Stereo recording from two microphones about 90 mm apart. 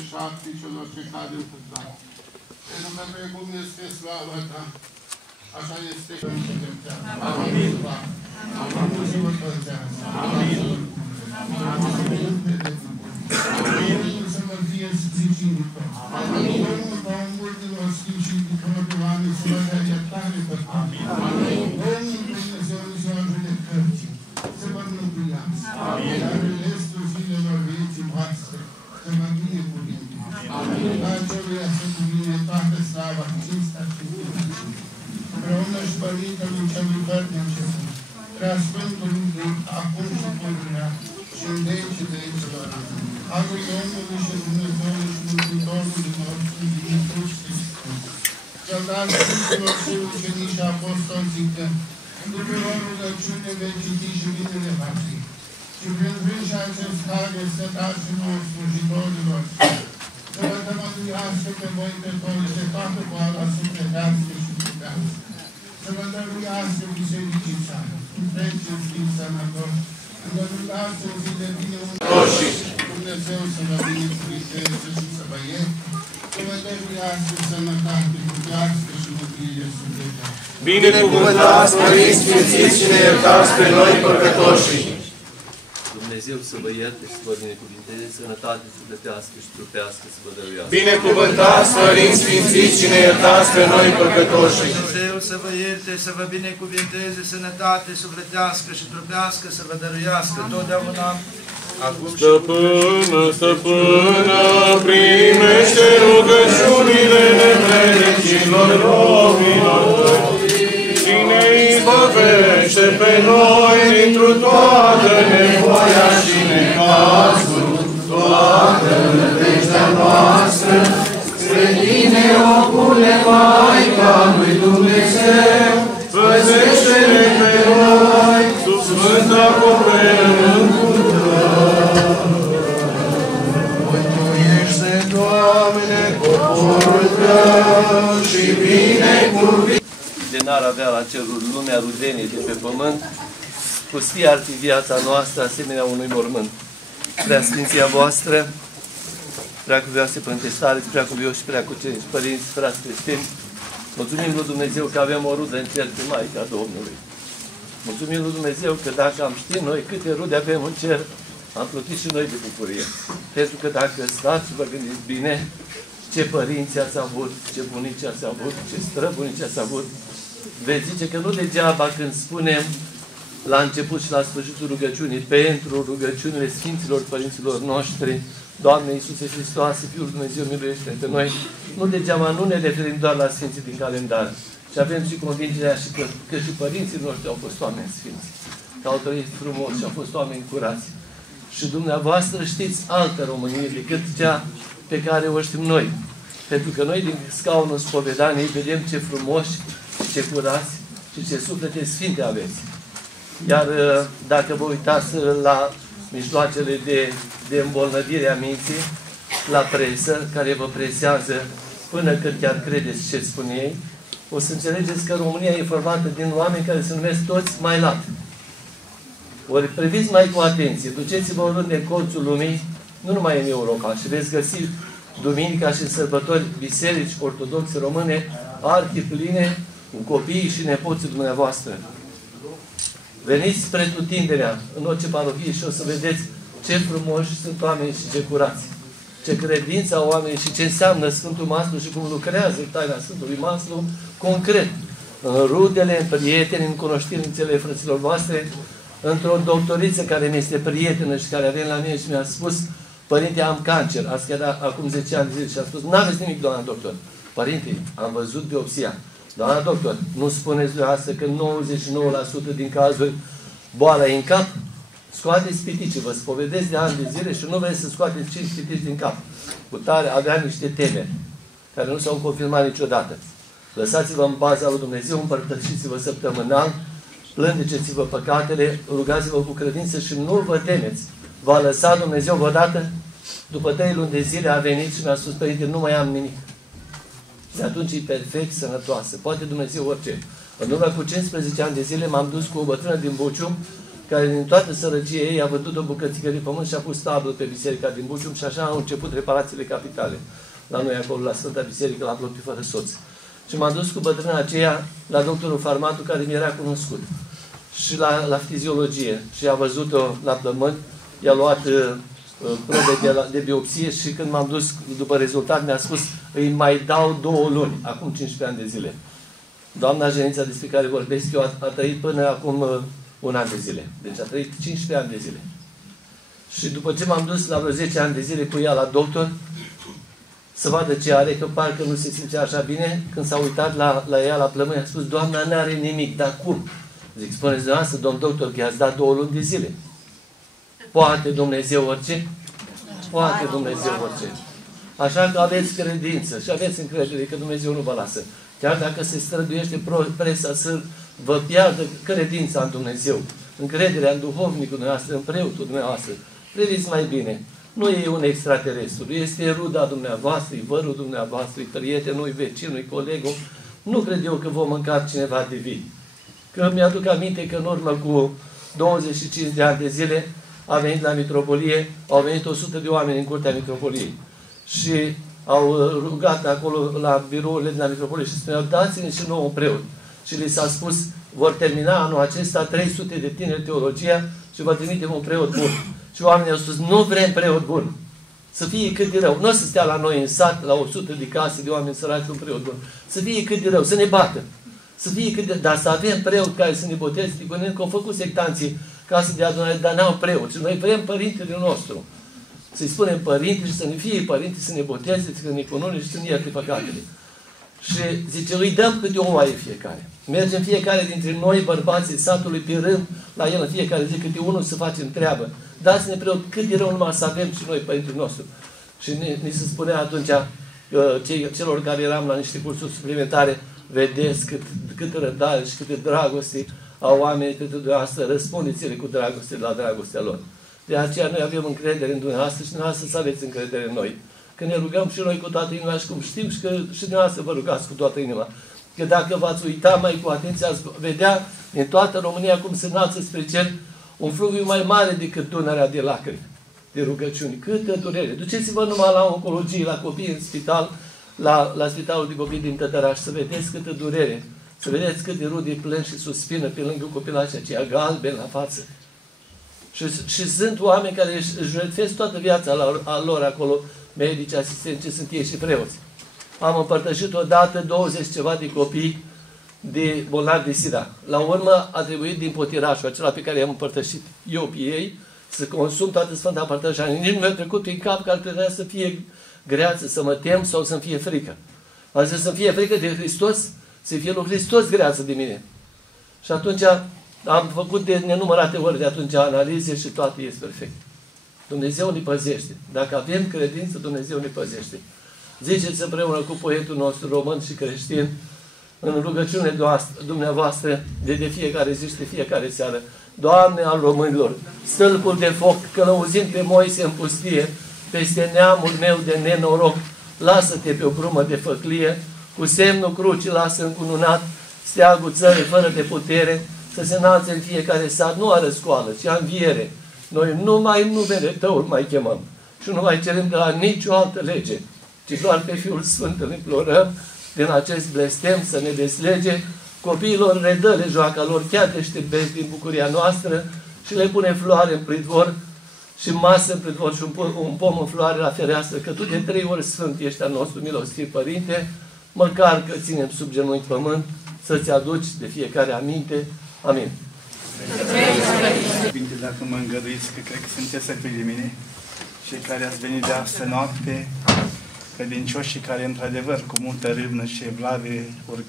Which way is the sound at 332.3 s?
20° left (ahead or behind).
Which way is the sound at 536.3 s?
20° left (ahead or behind).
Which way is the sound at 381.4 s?
20° left (ahead or behind).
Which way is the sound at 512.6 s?
20° left (ahead or behind).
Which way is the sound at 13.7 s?
10° right (ahead or behind).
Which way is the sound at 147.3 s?
30° left (ahead or behind).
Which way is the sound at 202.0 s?
10° left (ahead or behind).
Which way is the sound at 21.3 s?
5° right (ahead or behind).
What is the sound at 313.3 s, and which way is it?
A man's voice, 20° left (ahead or behind).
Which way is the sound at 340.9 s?
20° left (ahead or behind).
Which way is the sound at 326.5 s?
20° left (ahead or behind).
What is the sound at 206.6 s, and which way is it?
Speech, 15° left (ahead or behind).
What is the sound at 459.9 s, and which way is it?
A man's voice, 15° left (ahead or behind).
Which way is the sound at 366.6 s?
15° left (ahead or behind).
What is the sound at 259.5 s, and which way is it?
A man's voice, 10° left (ahead or behind).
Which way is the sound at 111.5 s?
40° left (ahead or behind).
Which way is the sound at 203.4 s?
15° left (ahead or behind).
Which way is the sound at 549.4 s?
10° left (ahead or behind).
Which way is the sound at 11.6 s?
5° right (ahead or behind).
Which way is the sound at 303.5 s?
20° left (ahead or behind).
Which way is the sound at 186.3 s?
10° left (ahead or behind).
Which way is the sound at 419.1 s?
15° left (ahead or behind).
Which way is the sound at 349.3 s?
15° left (ahead or behind).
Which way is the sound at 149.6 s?
25° left (ahead or behind).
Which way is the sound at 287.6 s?
20° left (ahead or behind).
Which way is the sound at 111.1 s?
35° left (ahead or behind).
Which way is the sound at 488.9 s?
20° left (ahead or behind).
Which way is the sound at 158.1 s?
15° left (ahead or behind).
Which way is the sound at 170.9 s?
20° left (ahead or behind).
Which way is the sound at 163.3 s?
15° left (ahead or behind).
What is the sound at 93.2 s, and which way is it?
Speech, 15° left (ahead or behind).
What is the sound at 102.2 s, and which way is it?
Music, 15° left (ahead or behind).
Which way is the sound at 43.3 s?
10° right (ahead or behind).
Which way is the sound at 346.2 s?
15° left (ahead or behind).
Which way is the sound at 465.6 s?
15° left (ahead or behind).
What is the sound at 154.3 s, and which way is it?
Speech, 15° left (ahead or behind).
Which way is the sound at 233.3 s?
20° left (ahead or behind).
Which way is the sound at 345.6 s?
Centre (ahead or behind).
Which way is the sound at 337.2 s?
20° left (ahead or behind).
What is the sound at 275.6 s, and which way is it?
A man's voice, 25° left (ahead or behind).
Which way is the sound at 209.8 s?
20° left (ahead or behind).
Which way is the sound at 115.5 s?
15° left (ahead or behind).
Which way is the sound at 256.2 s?
25° left (ahead or behind).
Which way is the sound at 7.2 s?
10° right (ahead or behind).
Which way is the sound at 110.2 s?
10° left (ahead or behind).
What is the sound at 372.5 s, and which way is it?
A man's voice, 15° left (ahead or behind).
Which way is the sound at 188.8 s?
5° left (ahead or behind).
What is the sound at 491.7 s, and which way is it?
A man's voice, 20° left (ahead or behind).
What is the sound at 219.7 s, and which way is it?
A man's voice, 20° left (ahead or behind).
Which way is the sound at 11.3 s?
15° left (ahead or behind).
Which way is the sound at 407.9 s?
20° left (ahead or behind).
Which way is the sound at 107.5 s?
20° left (ahead or behind).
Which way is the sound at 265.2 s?
20° left (ahead or behind).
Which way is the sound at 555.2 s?
10° left (ahead or behind).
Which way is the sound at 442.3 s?
15° left (ahead or behind).